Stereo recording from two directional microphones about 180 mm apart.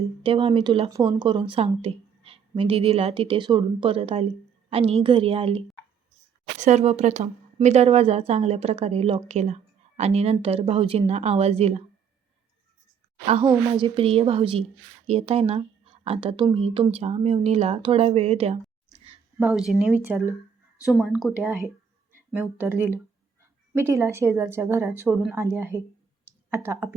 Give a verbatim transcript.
तेव्हा मी तुला फोन करून सांगते. मी दीदीला तिथे सोडून परत आले आणि घरी आले. सर्वप्रथम मी दरवाजा चांगल्या प्रकारे लॉक केला आणि नंतर भाऊजींना आवाज दिला. अहो माझे प्रिय भाऊजी, येत आहे ना? आता तुम्ही तुमच्या मेवणीला थोडा वेळ द्या. भाऊजींनी विचारलं, सुमन कुठे आहे? मी उत्तर दिलं, मी तिला शेजारच्या घरात सोडून आले आहे. आता आपल्या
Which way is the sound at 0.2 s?
30° right (ahead or behind).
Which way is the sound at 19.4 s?
5° right (ahead or behind).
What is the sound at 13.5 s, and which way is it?
A woman's voice, 25° right (ahead or behind).